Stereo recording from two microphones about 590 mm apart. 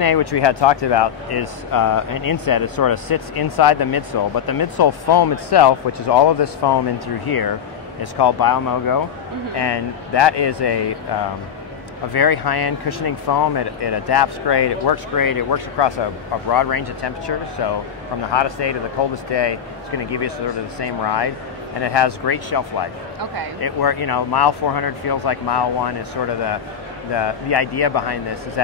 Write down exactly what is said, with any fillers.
Which we had talked about is uh, an inset. It sort of sits inside the midsole, but the midsole foam itself, which is all of this foam in through here, is called Biomogo, mm-hmm. and that is a um, a very high-end cushioning foam. It, it adapts great, it works great, it works across a, a broad range of temperatures, so from the hottest day to the coldest day, it's going to give you sort of the same ride, and it has great shelf life. Okay. It work, you know, mile four hundred feels like mile one is sort of the the the idea behind this is that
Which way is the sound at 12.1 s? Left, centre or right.
Left.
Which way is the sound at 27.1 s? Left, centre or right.
Left.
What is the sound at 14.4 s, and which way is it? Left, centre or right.
Speech, left.